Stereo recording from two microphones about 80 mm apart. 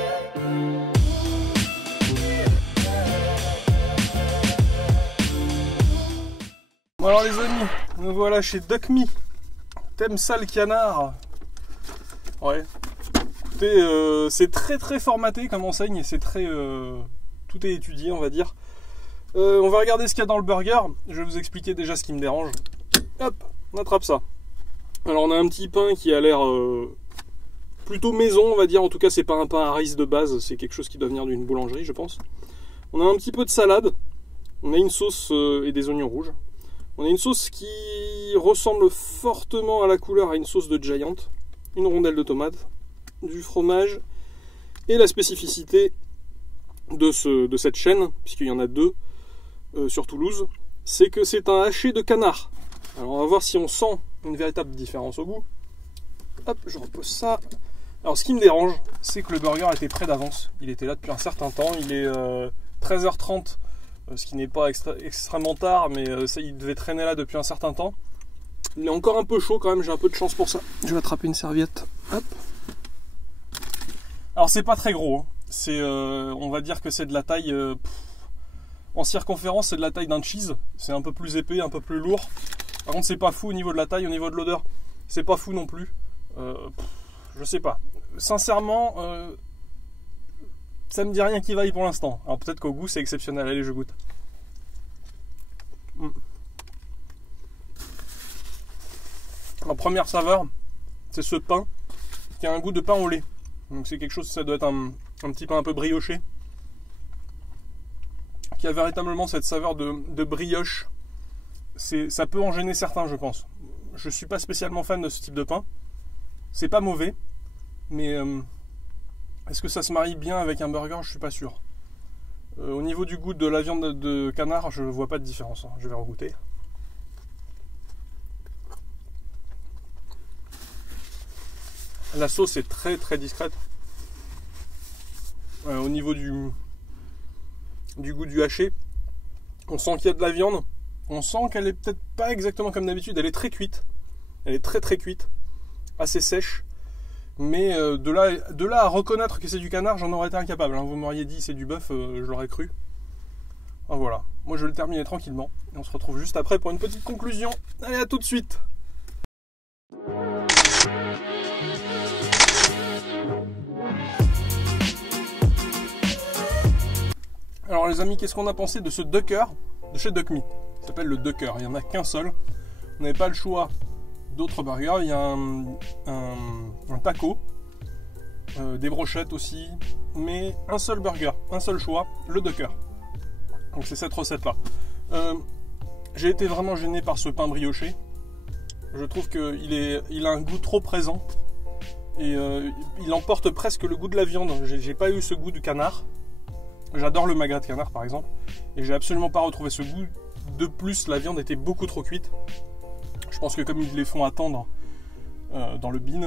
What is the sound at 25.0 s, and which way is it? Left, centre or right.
Speech, centre.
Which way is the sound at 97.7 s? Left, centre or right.
Right.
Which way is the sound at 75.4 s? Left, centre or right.
Centre.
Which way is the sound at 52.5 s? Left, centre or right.
Centre.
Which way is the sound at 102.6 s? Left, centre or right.
Centre.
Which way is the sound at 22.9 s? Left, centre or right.
Centre.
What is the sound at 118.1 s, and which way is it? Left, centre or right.
Speech, centre.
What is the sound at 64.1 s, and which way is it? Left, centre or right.
Speech, centre.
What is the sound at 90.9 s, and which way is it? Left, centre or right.
Speech, centre.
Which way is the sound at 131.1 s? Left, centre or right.
Centre.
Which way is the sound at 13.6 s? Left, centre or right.
Centre.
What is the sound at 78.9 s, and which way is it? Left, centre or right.
Speech, centre.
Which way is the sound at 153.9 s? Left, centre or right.
Centre.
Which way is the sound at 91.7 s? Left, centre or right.
Centre.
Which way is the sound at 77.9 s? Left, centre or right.
Centre.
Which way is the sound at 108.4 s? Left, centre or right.
Centre.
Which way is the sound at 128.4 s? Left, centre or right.
Centre.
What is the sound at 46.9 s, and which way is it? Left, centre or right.
Speech, centre.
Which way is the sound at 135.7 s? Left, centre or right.
Centre.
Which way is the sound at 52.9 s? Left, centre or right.
Centre.